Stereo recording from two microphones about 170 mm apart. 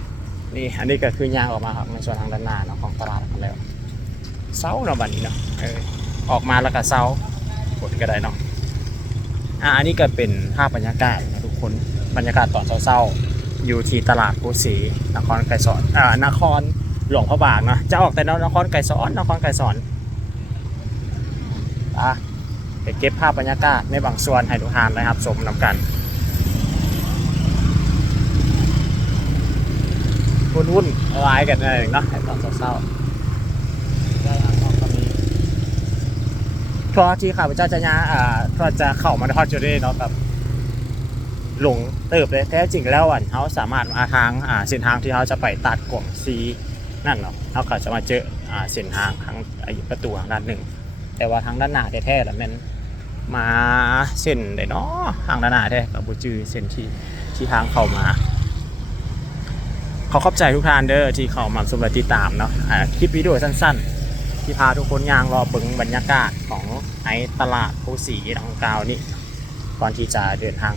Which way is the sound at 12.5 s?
35° right (ahead or behind).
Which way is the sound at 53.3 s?
5° left (ahead or behind).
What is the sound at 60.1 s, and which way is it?
Speech, centre (ahead or behind).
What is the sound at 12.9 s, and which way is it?
Speech, 20° right (ahead or behind).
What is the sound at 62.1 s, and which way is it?
Speech, centre (ahead or behind).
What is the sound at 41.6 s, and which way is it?
Speech, 15° right (ahead or behind).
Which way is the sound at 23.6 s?
20° right (ahead or behind).